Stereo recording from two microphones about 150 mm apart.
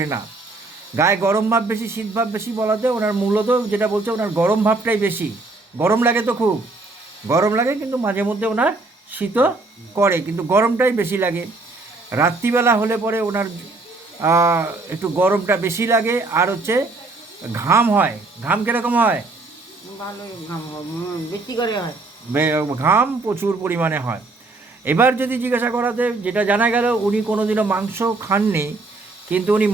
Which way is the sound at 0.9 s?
20° right (ahead or behind).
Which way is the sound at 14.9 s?
15° right (ahead or behind).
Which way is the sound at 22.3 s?
15° right (ahead or behind).